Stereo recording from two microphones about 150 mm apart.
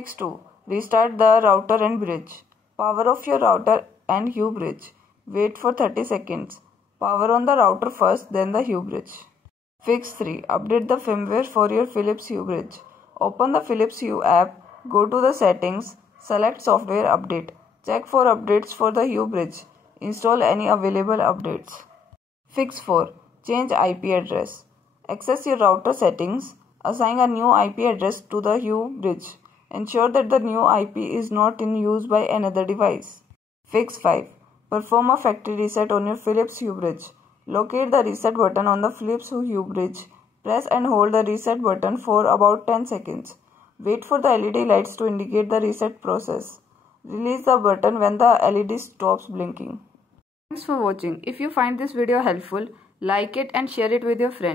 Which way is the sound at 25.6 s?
15° right (ahead or behind).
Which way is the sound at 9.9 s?
65° right (ahead or behind).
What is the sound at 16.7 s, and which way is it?
Speech, 15° right (ahead or behind).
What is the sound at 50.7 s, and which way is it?
A woman's voice, 10° right (ahead or behind).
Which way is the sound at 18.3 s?
15° right (ahead or behind).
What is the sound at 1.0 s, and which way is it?
Speech, 15° right (ahead or behind).